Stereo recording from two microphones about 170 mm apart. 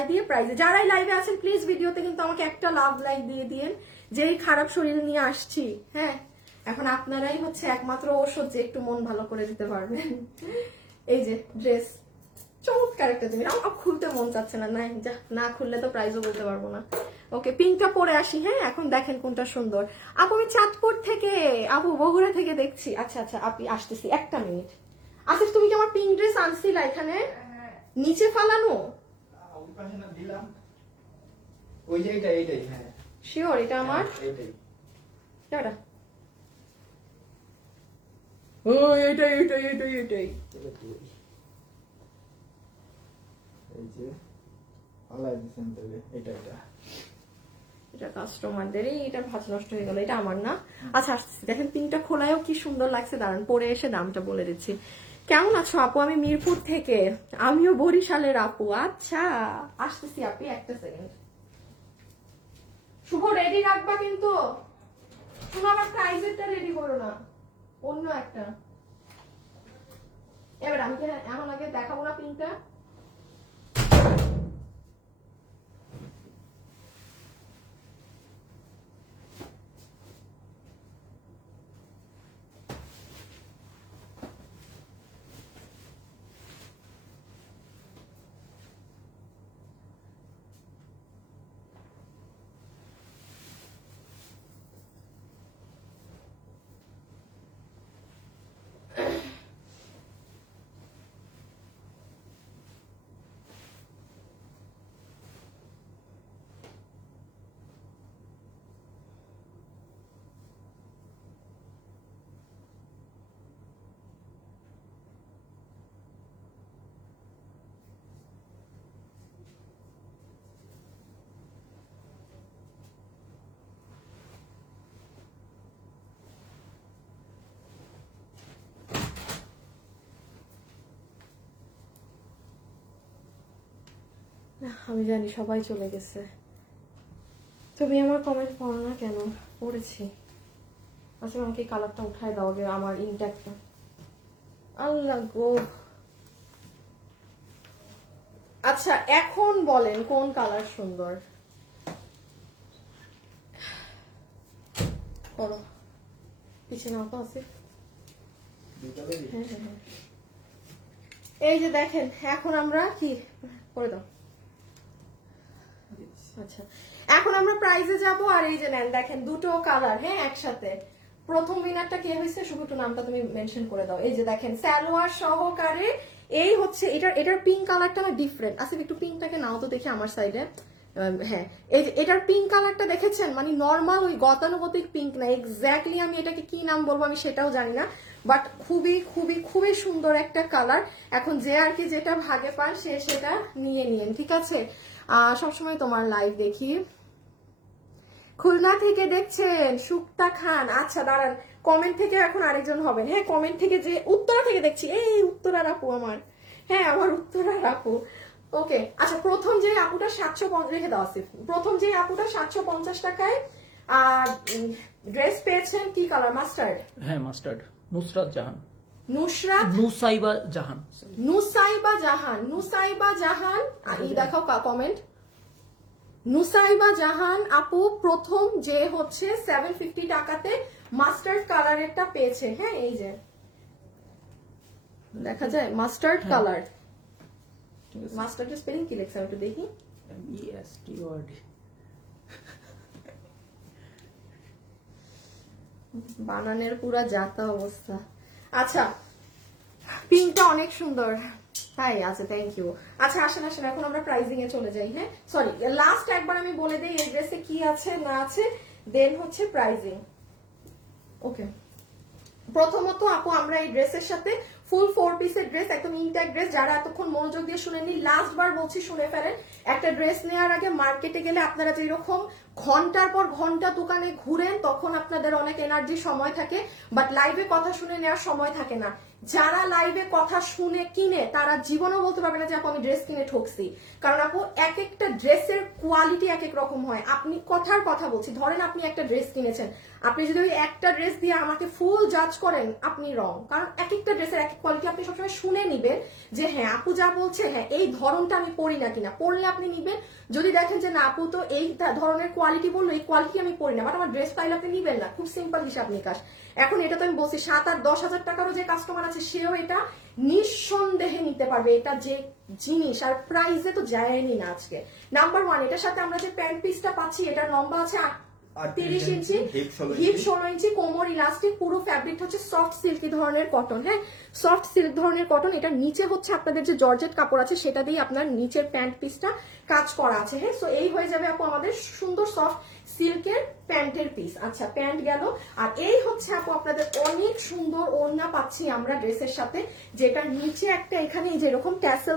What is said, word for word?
দিয়ে প্রাইজে যারাই লাইভে আছেন প্লিজ ভিডিওতে কিন্তু আমাকে একটা লাভ লাইক দিয়ে দিয়েন, যেই খারাপ শরীর নিয়ে আসছি। হ্যাঁ, এখন আপনারাই হচ্ছে একমাত্র ওষুধ যে একটু মন ভালো করে দিতে পারবেন। এই যে ড্রেস, চমৎকার একটা জিনিস, আমার খুলতে মন চাচ্ছে না, না না খুললে তো প্রাইজও বলতে পারবো না। ওকে, পিঙ্কটা পরে আসি। হ্যাঁ, এখন দেখেন কোনটা সুন্দর। আপু আমি চাঁদপুর থেকে, আপু বগুড়া থেকে দেখছি। আচ্ছা আচ্ছা আপনি আসতেছি, একটা মিনিট। আসিফ তুমি কি আমার পিঙ্ক ড্রেস আনছিলা এখানে নিচে ফালানো? শিওর এটা আমার? দাঁড়া, ও এইটাই এইটাই এইটাই এইটাই এটা কাস্টমারদের, এটা ভাঁজ নষ্ট হয়ে গেল, এটা আমার না। আচ্ছা আসতেছি, দেখেন পিঙ্কটা খোলায়ও কি সুন্দর লাগছে। দাঁড়ান পরে এসে দামটা বলে দিচ্ছি। কেমন আছো আপু? আমি মিরপুর থেকে। আমিও বরিশালের আপু। আচ্ছা আসতেছি আপনি, একটা সেকেন্ড। শুভ রেডি রাখবা কিন্তু, শুনো আমার প্রাইজেরটা রেডি করো না, অন্য একটা। এবার আমি এখন আগে দেখাবো না পিঙ্কটা। আমি জানি সবাই চলে গেছে, তুমি আমার কমেন্ট পড়ো না কেন? পড়েছি। আচ্ছা আমাকে কালারটা উঠায় দাও আগে, আমার ইনট্যাক্টটা। আল্লাহ গো। আচ্ছা এখন বলেন কোন কালার সুন্দর? করো পিছনে তো আছে। হ্যাঁ হ্যাঁ, এই যে দেখেন এখন আমরা কি করে দাও। আচ্ছা এখন আমরা প্রাইজে যাব। আর এই যে নেন দেখেন দুটো কালার, হ্যাঁ একসাথে। প্রথম উইনারটা কে হয়েছে? শুভ একটু নামটা তুমি মেনশন করে দাও। এই যে দেখেন সালোয়ার সহকারে, এই হচ্ছে এটার এটার পিঙ্ক কালারটা আমার ডিফারেন্ট আছে। একটু পিঙ্কটাকে নাও তো দেখি আমার সাইডে। হ্যাঁ এটার পিঙ্ক কালারটা দেখেছেন, মানে নর্মাল ওই গতানুগতিক পিঙ্ক না, এক্স্যাক্টলি আমি এটাকে কি নাম বলবো আমি সেটাও জানি না, বাট খুবই খুবই খুবই সুন্দর একটা কালার। এখন যে আর কি যেটা ভাগে পান সে সেটা নিয়ে নিন, ঠিক আছে। আহ সবসময় তোমার লাইভ দেখি। খুলনা থেকে দেখছেন সুক্তা খান, আচ্ছা দাঁড়ান কমেন্ট থেকে এখন আরেকজন হবেন। হ্যাঁ কমেন্ট থেকে যে উত্তরা থেকে দেখছি, এই উত্তরার আপু আমার, হ্যাঁ আমার উত্তরার আপু, ওকে। আচ্ছা প্রথম যে আপুটা সাতশো রেখে দেওয়া আছে, প্রথম যে আপুটা সাতশো পঞ্চাশ টাকায় ড্রেস পেয়েছেন, কি কালার? মাস্টার্ড। হ্যাঁ মাস্টার্ড। নুসরাত জাহান। নুসরাত নুসাইবা জাহান। নুসাইবা জাহান। নুসাইবা জাহান এই দেখাও কমেন্ট। নুসাইবা জাহান আপু প্রথম যে হচ্ছে সেভেন ফিফটি টাকাতে মাস্টার্ড কালারেরটা পেয়েছে। হ্যাঁ এই যে দেখা যায় মাস্টার্ড কালার। মাস্টার্ডের স্পেলিং কি লেখা একটু দেখি। এম ই এস টি ও আর ডি। বানানের পুরা জাতা অবস্থা। আচ্ছা পিঙ্কটা অনেক সুন্দর, তাই আচ্ছা থ্যাংক ইউ। আচ্ছা আসেন আসেন এখন আমরা প্রাইজিং এ চলে যাই। হ্যাঁ সরি লাস্ট একবার আমি বলে দেই এই ড্রেসে কি আছে না আছে, দেন হচ্ছে প্রাইজিং। ওকে প্রথমত আপু আমরা এই ড্রেসের সাথে ফুল ফোর পিসের ড্রেস, একদম ইনট্যাক্ট ড্রেস, যারা এতক্ষণ মনোযোগ দিয়ে শুনেনি লাস্ট বার বলছি শুনে ফেলেন। একটা ড্রেস নেওয়ার আগে মার্কেটে গেলে আপনারা যেরকম ঘন্টার পর ঘন্টা দোকানে ঘুরেন তখন আপনাদের অনেক এনার্জি সময় থাকে, বাট লাইভে কথা শুনে নেওয়ার সময় থাকে না। যারা লাইভে কথা শুনে কিনে তারা জীবনেও বলতে পারবে না যে আপু আমি ড্রেস কিনে ঠকছি, কারণ আপু এক একটা ড্রেসের কোয়ালিটি এক এক রকম হয়। আপনি কথার কথা বলছি, ধরেন আপনি একটা ড্রেস কিনেছেন, আপনি যদি ওই একটা ড্রেস দিয়ে আমাকে ফুল জাজ করেন আপনি রং, কারণ এক একটা ড্রেসের এক এক কোয়ালিটি। আপনি সবসময় শুনে নিবেন যে হ্যাঁ আপু যা বলছে হ্যাঁ এই ধরনটা আমি পরি না কিনা, পরলে আপনি নিবেন। যদি দেখেন যে না আপু তো এই ধরনের কোয়ালিটি বললো এই কোয়ালিটি আমি পরি না, বাট আমার ড্রেস পাইলে আপনি নিবেন না। খুব সিম্পল হিসাব নিকাশ। এখন এটা তো আমি বলছি সাত আট দশ হাজার টাকারও যে কাস্টমার আছে সেও এটা নিঃসন্দেহে নিতে পারবে, এটা যে জিনিস আর প্রাইসে তো যায়নি না আজকে। নাম্বার ওয়ান এটার সাথে আমরা যে প্যান্ট পিসটা পাচ্ছি এটার লম্বা আছে তিরিশ ইঞ্চি, হিপ ষোলো ইঞ্চি, কোমর ইলাস্টিক, পুরো ফ্যাব্রিক হচ্ছে সফট সিল্কি ধরনের কটন। হ্যাঁ সফট সিল্ক ধরনের কটন। এটা নিচে হচ্ছে আপনাদের যে জর্জেট কাপড় আছে সেটা দিয়ে আপনার নিচের প্যান্ট পিসটা কাজ করা আছে। হ্যাঁ সো এই হয়ে যাবে আপু আমাদের সুন্দর সফট সিল্কের প্যান্টের পিস। আচ্ছা প্যান্ট গেল, আর এই হচ্ছে আপু আপনাদের অনেক সুন্দর ওড়না পাচ্ছি আমরা ড্রেসের সাথে, যেটার নিচে একটা এখানে যেরকম ট্যাসেল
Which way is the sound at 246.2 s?
20° left (ahead or behind).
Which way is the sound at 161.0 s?
15° left (ahead or behind).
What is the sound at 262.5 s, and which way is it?
A woman's voice, 15° left (ahead or behind).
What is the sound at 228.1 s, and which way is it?
A woman's voice, 20° left (ahead or behind).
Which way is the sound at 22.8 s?
5° left (ahead or behind).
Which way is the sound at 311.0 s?
20° left (ahead or behind).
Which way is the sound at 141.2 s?
10° left (ahead or behind).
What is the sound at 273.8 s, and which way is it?
A woman's voice, 20° left (ahead or behind).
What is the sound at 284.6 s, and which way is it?
A woman's voice, 20° left (ahead or behind).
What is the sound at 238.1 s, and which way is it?
A woman's voice, 15° left (ahead or behind).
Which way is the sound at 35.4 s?
10° left (ahead or behind).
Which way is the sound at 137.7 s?
10° left (ahead or behind).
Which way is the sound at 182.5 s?
20° left (ahead or behind).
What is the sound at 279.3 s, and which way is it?
A woman's voice, 20° left (ahead or behind).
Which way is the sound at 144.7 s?
20° left (ahead or behind).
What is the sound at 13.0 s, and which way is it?
A woman's voice, 10° left (ahead or behind).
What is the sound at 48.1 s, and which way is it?
A woman's voice, 10° left (ahead or behind).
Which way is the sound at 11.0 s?
15° left (ahead or behind).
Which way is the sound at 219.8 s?
Centre (ahead or behind).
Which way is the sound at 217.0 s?
5° left (ahead or behind).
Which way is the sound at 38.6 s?
15° left (ahead or behind).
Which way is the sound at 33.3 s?
5° left (ahead or behind).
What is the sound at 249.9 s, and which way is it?
Speech, 15° left (ahead or behind).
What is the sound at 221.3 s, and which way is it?
A woman's voice, 20° left (ahead or behind).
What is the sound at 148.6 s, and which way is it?
A woman's voice, 20° left (ahead or behind).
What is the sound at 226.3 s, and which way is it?
A woman's voice, 25° left (ahead or behind).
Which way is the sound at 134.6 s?
10° left (ahead or behind).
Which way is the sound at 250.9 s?
15° left (ahead or behind).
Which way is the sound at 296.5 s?
15° left (ahead or behind).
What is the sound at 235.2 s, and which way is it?
A woman's voice, 15° left (ahead or behind).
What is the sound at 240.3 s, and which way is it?
Speech, centre (ahead or behind).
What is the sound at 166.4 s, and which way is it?
A woman's voice, 20° left (ahead or behind).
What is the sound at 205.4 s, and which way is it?
A woman's voice, 20° left (ahead or behind).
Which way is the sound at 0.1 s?
10° left (ahead or behind).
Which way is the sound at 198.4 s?
20° left (ahead or behind).